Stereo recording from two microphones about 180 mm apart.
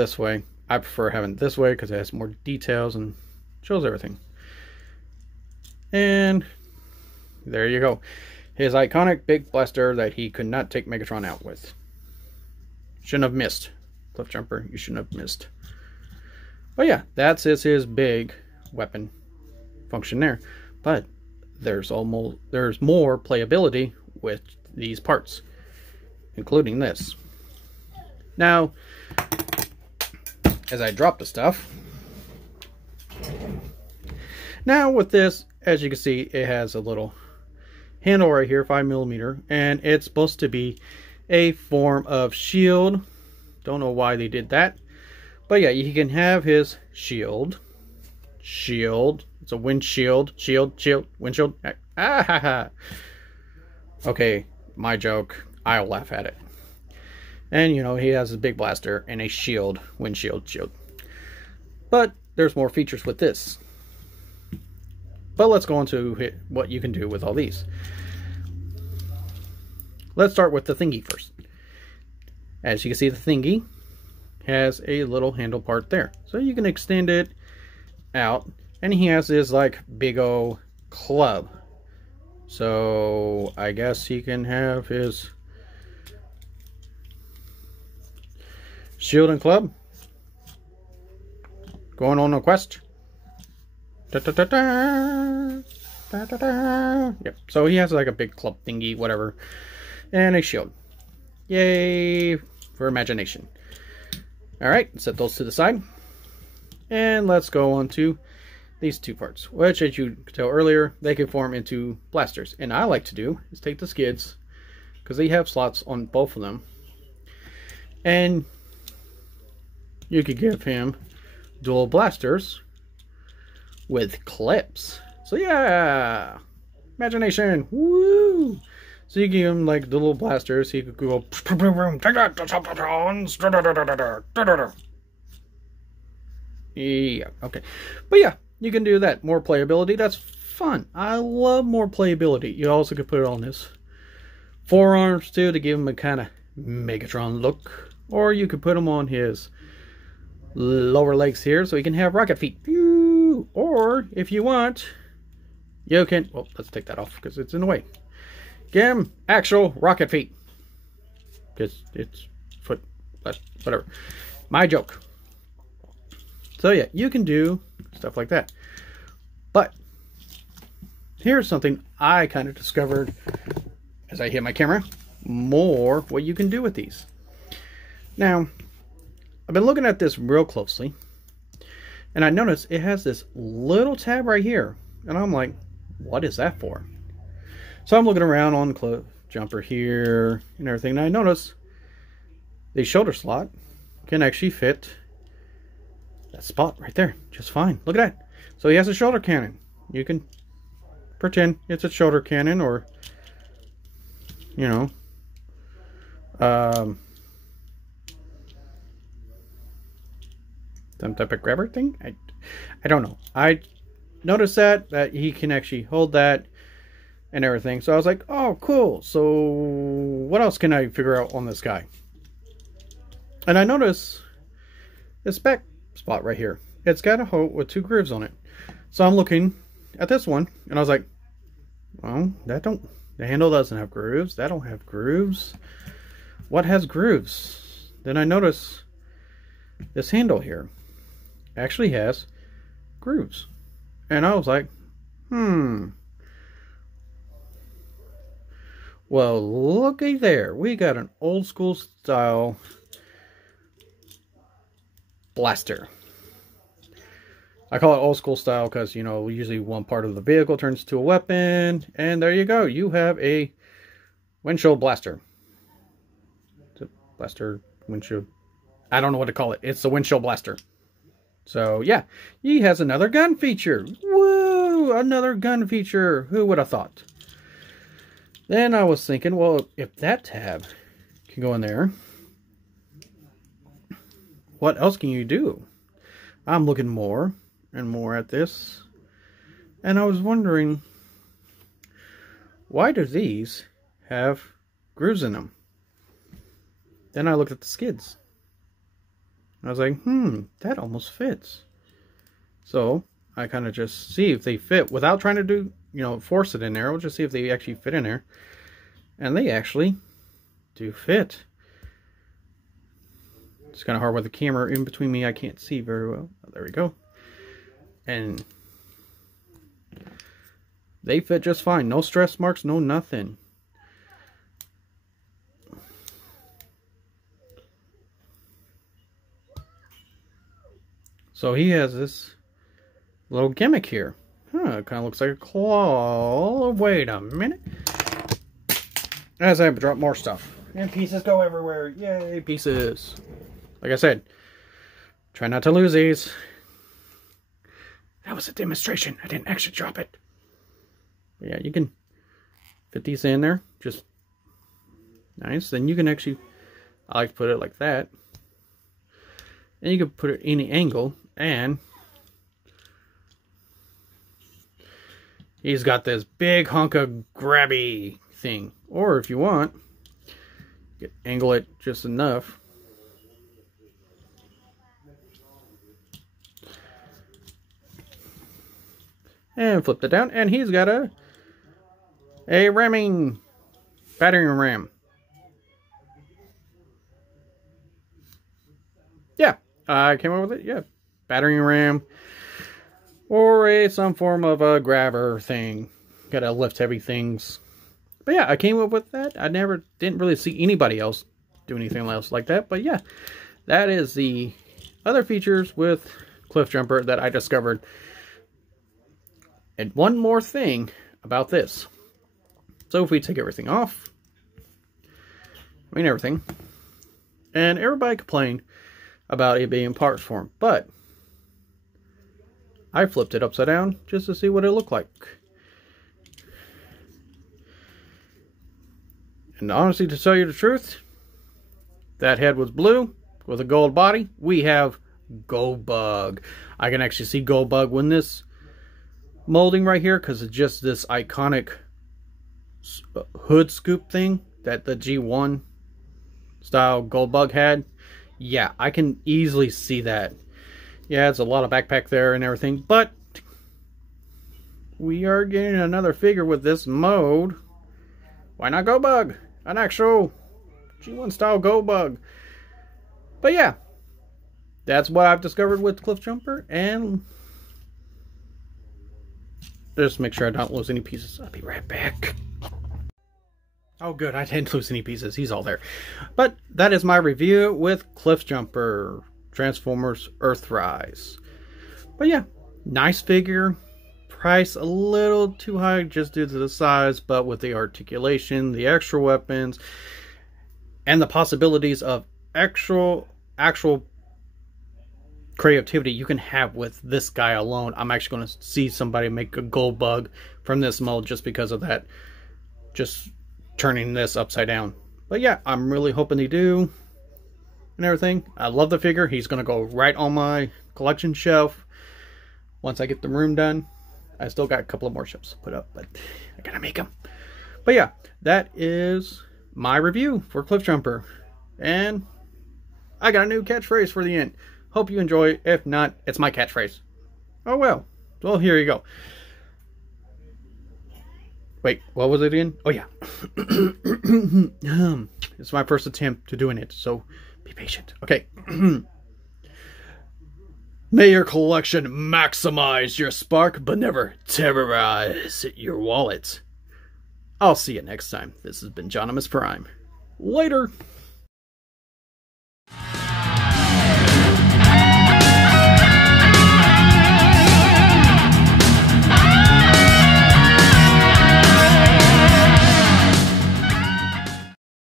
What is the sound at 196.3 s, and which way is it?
Speech, 10° right (ahead or behind).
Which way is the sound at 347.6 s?
5° right (ahead or behind).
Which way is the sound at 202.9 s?
5° right (ahead or behind).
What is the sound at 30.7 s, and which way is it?
Speech, centre (ahead or behind).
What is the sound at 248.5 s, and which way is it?
Speech, 5° right (ahead or behind).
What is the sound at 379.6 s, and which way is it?
Speech, 10° right (ahead or behind).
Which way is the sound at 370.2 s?
10° right (ahead or behind).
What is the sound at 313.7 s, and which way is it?
Speech, 5° right (ahead or behind).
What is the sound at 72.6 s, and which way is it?
Speech, 10° right (ahead or behind).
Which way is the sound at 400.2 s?
10° right (ahead or behind).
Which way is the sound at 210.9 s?
10° right (ahead or behind).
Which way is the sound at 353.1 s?
10° right (ahead or behind).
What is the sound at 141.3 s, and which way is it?
Speech, 5° right (ahead or behind).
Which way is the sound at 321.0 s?
10° right (ahead or behind).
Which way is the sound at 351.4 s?
10° right (ahead or behind).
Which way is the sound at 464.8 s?
10° right (ahead or behind).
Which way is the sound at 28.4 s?
5° right (ahead or behind).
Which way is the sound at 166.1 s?
10° right (ahead or behind).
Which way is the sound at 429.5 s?
5° right (ahead or behind).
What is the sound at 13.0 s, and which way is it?
Speech, centre (ahead or behind).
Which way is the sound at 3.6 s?
Centre (ahead or behind).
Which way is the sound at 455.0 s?
10° right (ahead or behind).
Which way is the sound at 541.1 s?
Centre (ahead or behind).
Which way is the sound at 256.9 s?
5° right (ahead or behind).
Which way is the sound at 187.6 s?
Centre (ahead or behind).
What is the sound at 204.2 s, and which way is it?
Typing, 10° right (ahead or behind).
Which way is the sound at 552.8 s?
Centre (ahead or behind).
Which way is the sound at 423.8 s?
10° right (ahead or behind).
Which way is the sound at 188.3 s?
10° right (ahead or behind).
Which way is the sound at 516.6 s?
5° right (ahead or behind).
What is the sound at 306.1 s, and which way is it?
Speech, 5° right (ahead or behind).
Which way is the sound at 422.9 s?
10° right (ahead or behind).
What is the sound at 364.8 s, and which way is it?
Speech, 5° right (ahead or behind).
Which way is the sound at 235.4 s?
10° right (ahead or behind).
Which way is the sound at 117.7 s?
10° right (ahead or behind).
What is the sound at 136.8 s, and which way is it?
Speech, 5° right (ahead or behind).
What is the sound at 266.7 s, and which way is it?
Speech, 5° right (ahead or behind).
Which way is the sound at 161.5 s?
Centre (ahead or behind).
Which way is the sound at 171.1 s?
10° right (ahead or behind).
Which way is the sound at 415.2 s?
10° right (ahead or behind).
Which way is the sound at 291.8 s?
Centre (ahead or behind).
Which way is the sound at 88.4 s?
10° right (ahead or behind).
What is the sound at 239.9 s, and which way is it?
Speech, 5° right (ahead or behind).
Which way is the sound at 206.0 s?
10° right (ahead or behind).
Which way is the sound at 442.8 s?
10° right (ahead or behind).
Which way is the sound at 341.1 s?
30° right (ahead or behind).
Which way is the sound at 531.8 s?
5° left (ahead or behind).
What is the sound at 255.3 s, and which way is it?
Speech, 5° right (ahead or behind).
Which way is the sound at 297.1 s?
5° right (ahead or behind).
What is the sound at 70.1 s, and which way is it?
Speech, 10° right (ahead or behind).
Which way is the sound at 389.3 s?
10° right (ahead or behind).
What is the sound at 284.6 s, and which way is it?
Speech, 10° right (ahead or behind).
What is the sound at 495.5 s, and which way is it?
Speech, 5° right (ahead or behind).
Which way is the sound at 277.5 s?
10° right (ahead or behind).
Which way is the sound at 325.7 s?
5° right (ahead or behind).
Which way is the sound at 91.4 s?
5° right (ahead or behind).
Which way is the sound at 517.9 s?
5° right (ahead or behind).